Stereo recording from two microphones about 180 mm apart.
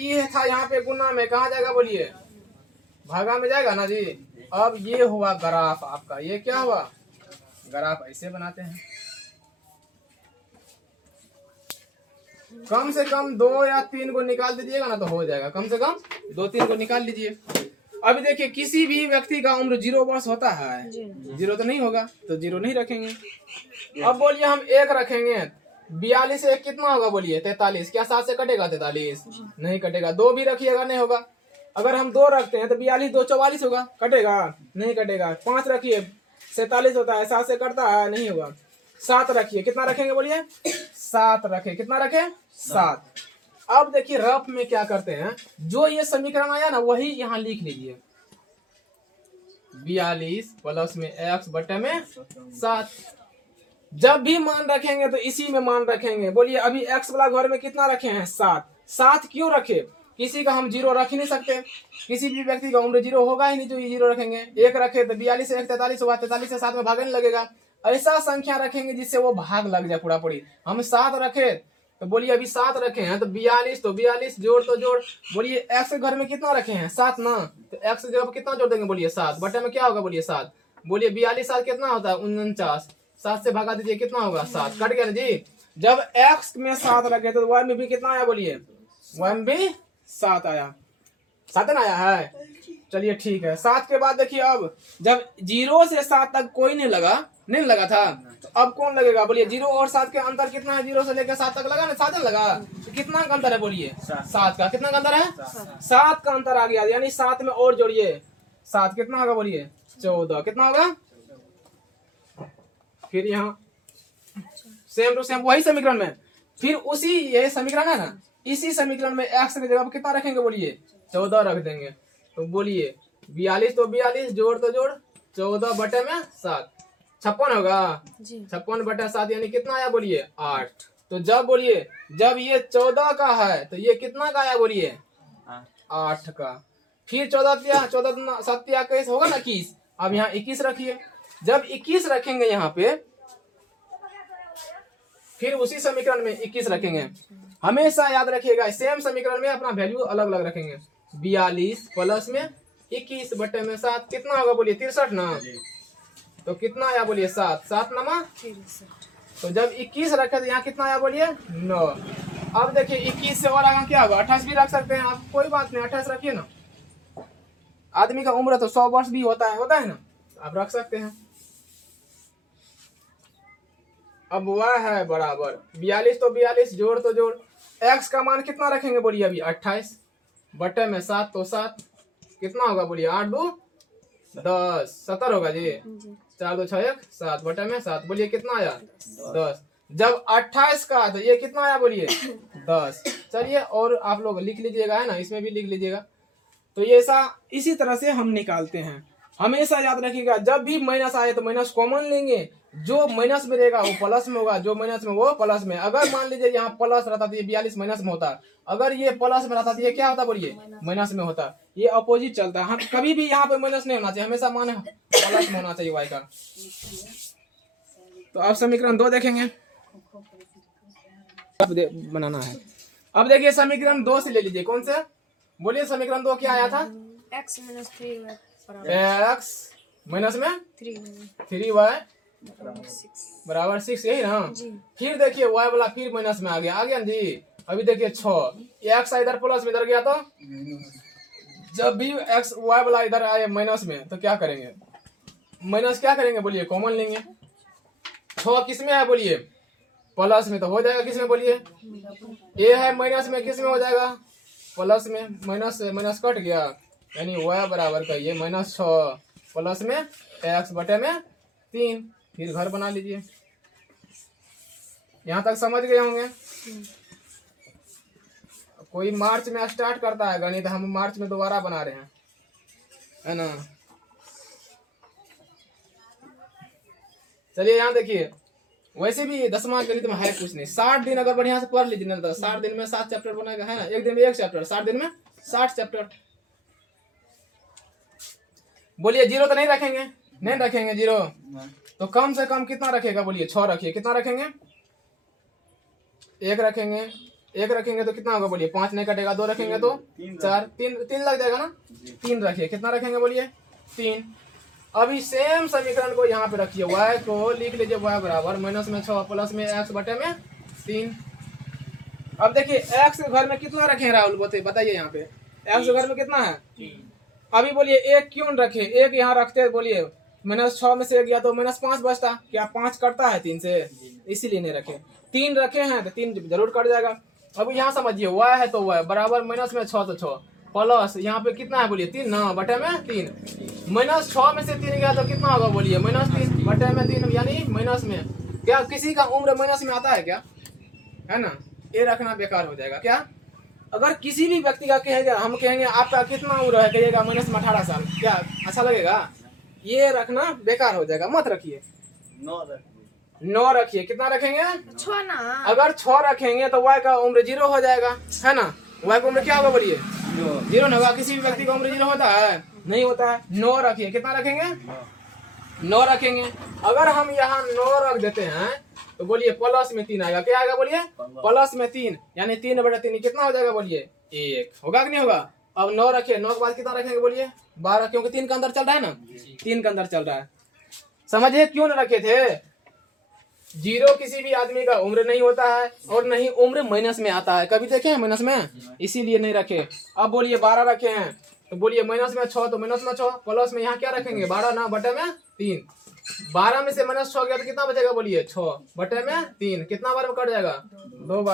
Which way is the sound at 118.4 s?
20° right (ahead or behind).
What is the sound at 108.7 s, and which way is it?
Speech, 15° right (ahead or behind).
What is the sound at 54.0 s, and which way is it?
Speech, 30° right (ahead or behind).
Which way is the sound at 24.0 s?
20° right (ahead or behind).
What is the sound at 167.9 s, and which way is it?
Speech, 15° right (ahead or behind).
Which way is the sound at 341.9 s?
50° right (ahead or behind).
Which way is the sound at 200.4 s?
20° right (ahead or behind).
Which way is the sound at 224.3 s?
20° right (ahead or behind).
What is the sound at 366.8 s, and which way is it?
A man's voice, 15° right (ahead or behind).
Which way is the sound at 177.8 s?
15° right (ahead or behind).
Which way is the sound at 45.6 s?
20° right (ahead or behind).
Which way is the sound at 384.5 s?
5° left (ahead or behind).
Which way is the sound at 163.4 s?
35° right (ahead or behind).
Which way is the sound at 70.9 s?
25° right (ahead or behind).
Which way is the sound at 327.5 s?
10° right (ahead or behind).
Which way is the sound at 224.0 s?
35° right (ahead or behind).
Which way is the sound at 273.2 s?
50° right (ahead or behind).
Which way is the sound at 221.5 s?
25° right (ahead or behind).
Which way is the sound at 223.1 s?
65° right (ahead or behind).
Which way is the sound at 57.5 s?
30° right (ahead or behind).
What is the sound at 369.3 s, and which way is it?
A woman's voice, centre (ahead or behind).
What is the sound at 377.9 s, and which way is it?
Speech, 20° right (ahead or behind).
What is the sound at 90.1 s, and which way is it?
Speech, 40° right (ahead or behind).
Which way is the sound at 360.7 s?
40° right (ahead or behind).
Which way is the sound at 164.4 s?
20° right (ahead or behind).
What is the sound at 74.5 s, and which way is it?
A man's voice, 10° left (ahead or behind).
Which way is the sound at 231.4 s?
20° right (ahead or behind).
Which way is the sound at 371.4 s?
30° right (ahead or behind).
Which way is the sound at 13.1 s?
20° right (ahead or behind).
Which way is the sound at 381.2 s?
15° right (ahead or behind).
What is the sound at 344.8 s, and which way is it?
A woman's voice, 15° right (ahead or behind).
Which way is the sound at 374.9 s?
45° right (ahead or behind).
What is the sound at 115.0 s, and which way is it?
Speech, 5° left (ahead or behind).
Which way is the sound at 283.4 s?
40° right (ahead or behind).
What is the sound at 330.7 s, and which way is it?
Speech, centre (ahead or behind).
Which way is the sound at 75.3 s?
10° right (ahead or behind).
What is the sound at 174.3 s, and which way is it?
Speech, centre (ahead or behind).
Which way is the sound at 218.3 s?
60° right (ahead or behind).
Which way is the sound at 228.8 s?
20° right (ahead or behind).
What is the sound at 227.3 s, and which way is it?
Speech, 15° left (ahead or behind).